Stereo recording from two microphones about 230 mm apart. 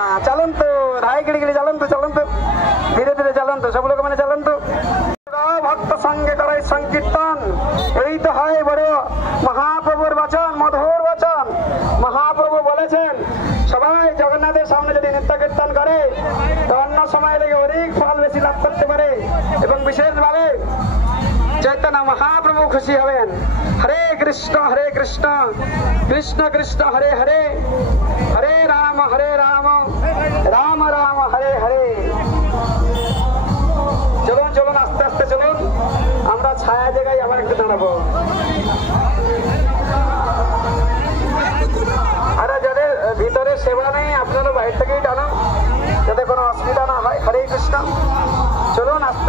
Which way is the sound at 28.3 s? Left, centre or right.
Left.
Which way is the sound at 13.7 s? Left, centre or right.
Left.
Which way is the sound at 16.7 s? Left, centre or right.
Left.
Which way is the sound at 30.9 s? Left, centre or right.
Centre.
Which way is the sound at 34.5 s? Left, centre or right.
Left.